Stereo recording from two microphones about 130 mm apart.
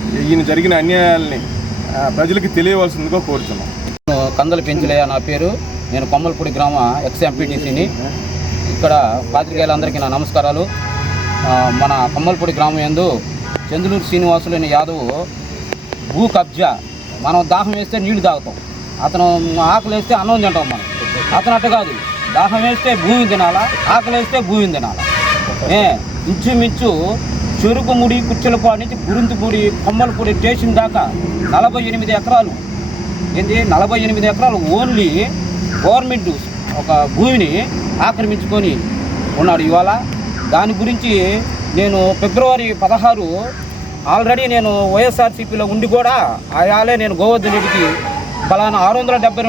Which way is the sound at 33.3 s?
Centre (ahead or behind).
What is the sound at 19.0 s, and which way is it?
Speech, 5° right (ahead or behind).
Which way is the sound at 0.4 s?
45° right (ahead or behind).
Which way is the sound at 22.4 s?
Centre (ahead or behind).